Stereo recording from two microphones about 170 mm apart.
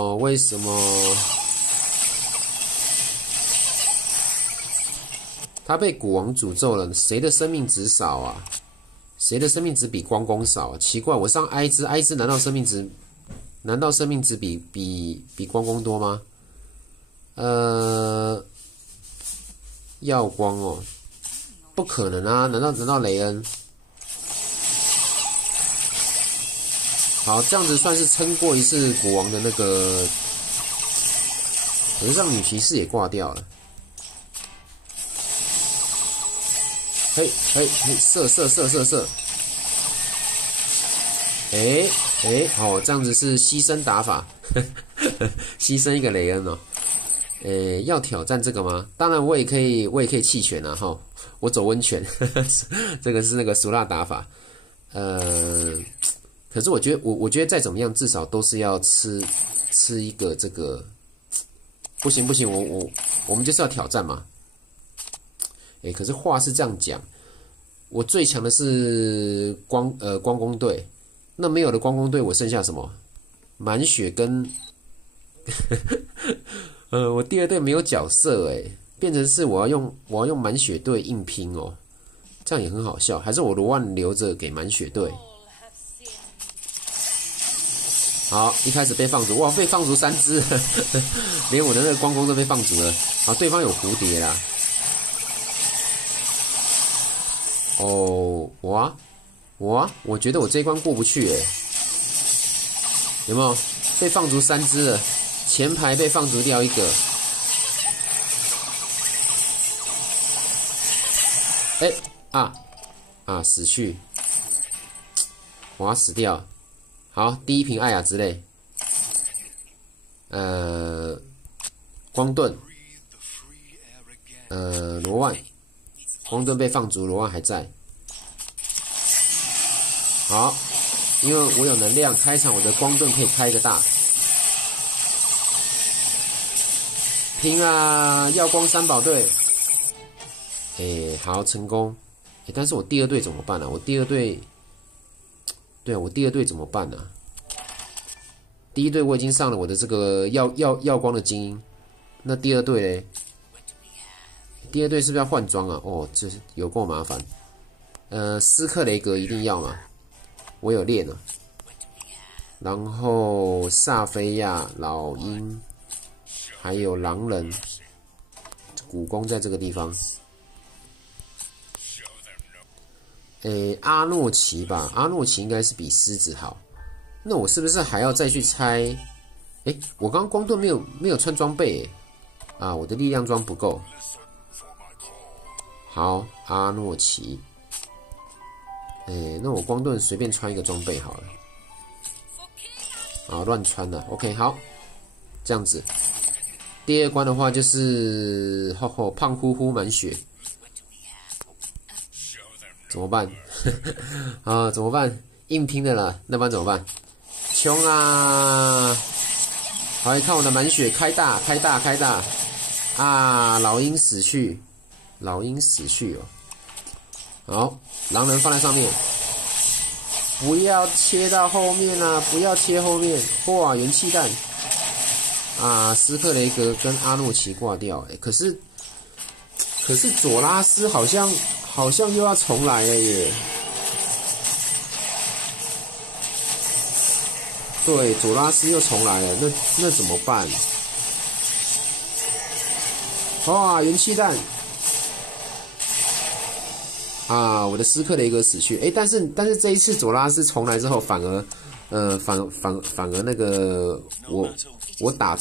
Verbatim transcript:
哦，为什么他被古王诅咒了？谁的生命值少啊？谁的生命值比关公少啊？奇怪，我上哀之，哀之难道生命值？难道生命值比比比关公多吗？呃，耀光哦，不可能啊！难道难道雷恩？好，这样子算是撑过一次古王的那个，可是让女骑士也挂掉了。嘿，嘿，嘿，射射射射射！哎哎，哦，这样子是牺牲打法，牺牲一个雷恩哦。诶，要挑战这个吗？当然，我也可以，我也可以弃权啊，哈，我走温泉，这个是那个俗辣打法。呃，可是我觉得，我我觉得再怎么样，至少都是要吃吃一个这个，不行不行，我我我们就是要挑战嘛。诶，可是话是这样讲，我最强的是光呃光弓队，那没有了光弓队，我剩下什么？满血跟。呃，我第二队没有角色诶，变成是我要用我要用满血队硬拼哦，这样也很好笑。还是我罗万留着给满血队。好，一开始被放逐，哇，被放逐三只，连我的那个光弓都被放逐了。好，对方有蝴蝶啦。哦，我啊，我啊，我觉得我这一关过不去诶，有没有被放逐三只了？前排被放逐掉一个，哎、欸、啊啊死去，我要死掉。好，第一瓶艾雅之泪，呃，光盾，呃，罗万，光盾被放逐，罗万还在。好，因为我有能量，开场我的光盾可以开一个大。拼啊！耀光三宝队，哎、欸，好成功。哎、欸，但是我第二队怎么办呢、啊？我第二队，对啊，我第二队怎么办呢、啊？第一队我已经上了我的这个耀耀耀光的精英，那第二队嘞？第二队是不是要换装啊？哦，这有够麻烦。呃，斯克雷格一定要嘛，我有练啊。然后萨菲亚、老鹰。还有狼人，古弓在这个地方。诶，阿诺奇吧，阿诺奇应该是比狮子好。那我是不是还要再去猜？诶，我刚刚光盾没有没有穿装备诶，啊，我的力量装不够。好，阿诺奇。诶，那我光盾随便穿一个装备好了。啊，乱穿了。OK， 好，这样子。第二关的话就是吼吼胖乎乎满血，怎么办？啊，怎么办？硬拼的啦，那不然怎么办？冲啊！好，一看我的满血开大开大开大啊！老鹰死去，老鹰死去哦。好，狼人放在上面，不要切到后面啊！不要切后面，哇！元气弹。啊，斯克雷格跟阿诺奇挂掉、欸，可是，可是佐拉斯好像好像又要重来了耶。对，佐拉斯又重来了，那那怎么办？哇，元气弹！啊，我的斯克雷格死去，哎、欸，但是但是这一次佐拉斯重来之后，反而，呃，反反反而那个我我打。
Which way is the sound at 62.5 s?
10° left (ahead or behind).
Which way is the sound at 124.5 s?
25° right (ahead or behind).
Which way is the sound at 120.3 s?
30° right (ahead or behind).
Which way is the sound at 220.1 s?
10° left (ahead or behind).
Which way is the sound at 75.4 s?
30° right (ahead or behind).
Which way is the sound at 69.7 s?
35° right (ahead or behind).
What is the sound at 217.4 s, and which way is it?
Speech, 25° right (ahead or behind).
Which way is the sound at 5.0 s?
10° left (ahead or behind).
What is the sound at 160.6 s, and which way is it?
Speech, 20° right (ahead or behind).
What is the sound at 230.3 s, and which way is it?
Speech, 25° right (ahead or behind).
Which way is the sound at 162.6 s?
25° right (ahead or behind).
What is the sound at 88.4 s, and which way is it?
Speech, 30° right (ahead or behind).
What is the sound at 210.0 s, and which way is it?
Speech, 30° right (ahead or behind).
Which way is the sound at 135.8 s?
10° left (ahead or behind).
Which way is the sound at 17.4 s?
30° right (ahead or behind).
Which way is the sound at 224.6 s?
10° left (ahead or behind).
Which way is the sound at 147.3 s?
10° left (ahead or behind).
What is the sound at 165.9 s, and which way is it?
Music, 10° left (ahead or behind).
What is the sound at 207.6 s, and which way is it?
Speech, 30° right (ahead or behind).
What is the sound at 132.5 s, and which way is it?
Speech, 10° left (ahead or behind).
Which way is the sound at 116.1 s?
30° right (ahead or behind).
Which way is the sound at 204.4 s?
25° right (ahead or behind).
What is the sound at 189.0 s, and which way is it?
Speech, 20° right (ahead or behind).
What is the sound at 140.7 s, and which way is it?
Speech, 30° right (ahead or behind).